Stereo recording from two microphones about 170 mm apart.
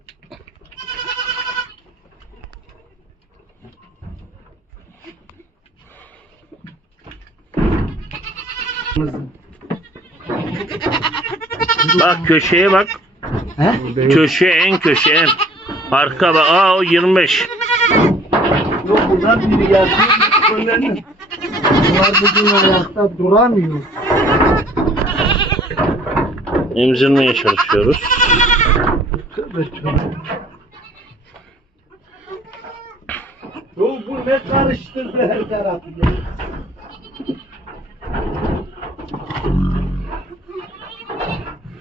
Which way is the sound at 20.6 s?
10° left (ahead or behind).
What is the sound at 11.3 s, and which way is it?
Goat, 60° left (ahead or behind).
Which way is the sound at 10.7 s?
25° left (ahead or behind).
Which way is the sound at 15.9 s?
5° left (ahead or behind).